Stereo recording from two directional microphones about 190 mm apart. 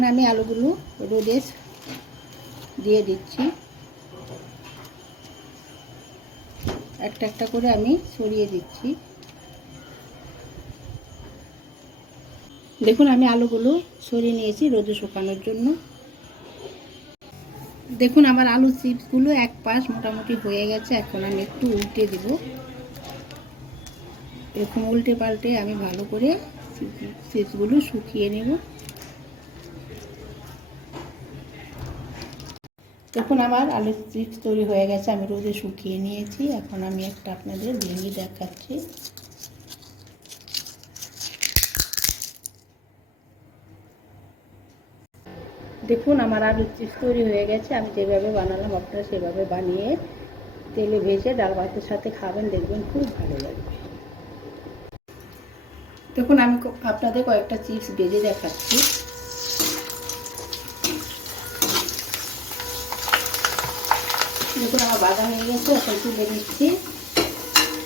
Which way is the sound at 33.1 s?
40° right (ahead or behind).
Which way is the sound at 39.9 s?
Centre (ahead or behind).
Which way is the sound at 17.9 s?
50° right (ahead or behind).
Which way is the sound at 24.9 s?
50° right (ahead or behind).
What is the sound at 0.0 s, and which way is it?
Speech, 55° right (ahead or behind).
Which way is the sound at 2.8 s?
50° right (ahead or behind).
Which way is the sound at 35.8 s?
45° right (ahead or behind).